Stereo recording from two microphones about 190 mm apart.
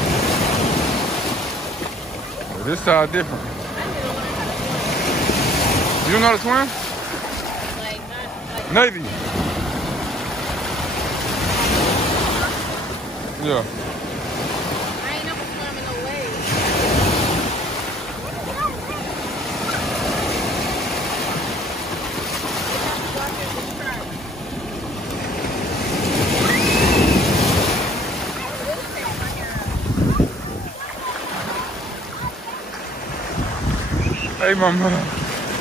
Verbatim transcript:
But this side different. You know how to swim? Like, not like Navy. Yeah. I ain't never swum in no way. Hey, mama.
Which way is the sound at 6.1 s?
Centre (ahead or behind).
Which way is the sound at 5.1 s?
55° left (ahead or behind).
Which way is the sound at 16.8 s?
35° left (ahead or behind).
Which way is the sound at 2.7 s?
10° left (ahead or behind).